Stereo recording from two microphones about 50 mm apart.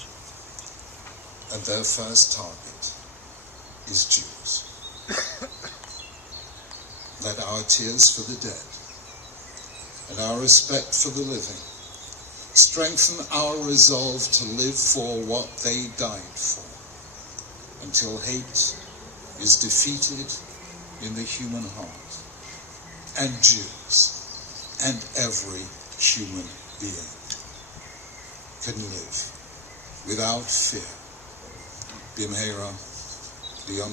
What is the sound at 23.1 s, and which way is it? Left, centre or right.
Speech, right.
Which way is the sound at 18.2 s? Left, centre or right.
Right.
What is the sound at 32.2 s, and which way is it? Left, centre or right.
Speech, right.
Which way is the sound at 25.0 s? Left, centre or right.
Right.